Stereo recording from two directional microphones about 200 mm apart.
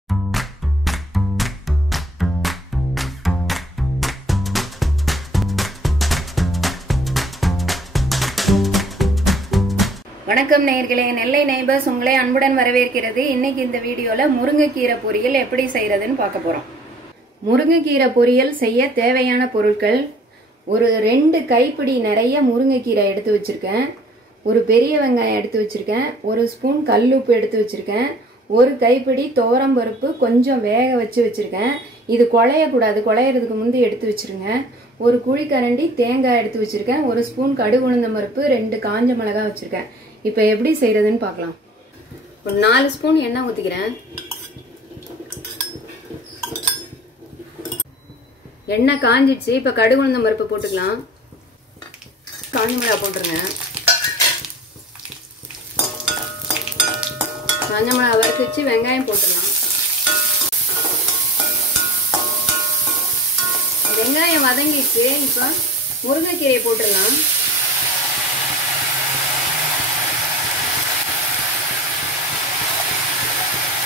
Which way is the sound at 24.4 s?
50° right (ahead or behind).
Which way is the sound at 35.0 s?
50° right (ahead or behind).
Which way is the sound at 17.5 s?
50° right (ahead or behind).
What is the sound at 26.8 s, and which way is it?
Speech, 50° right (ahead or behind).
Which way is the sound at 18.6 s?
50° right (ahead or behind).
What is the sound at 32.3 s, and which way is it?
Speech, 55° right (ahead or behind).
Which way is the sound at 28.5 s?
50° right (ahead or behind).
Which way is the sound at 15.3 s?
45° right (ahead or behind).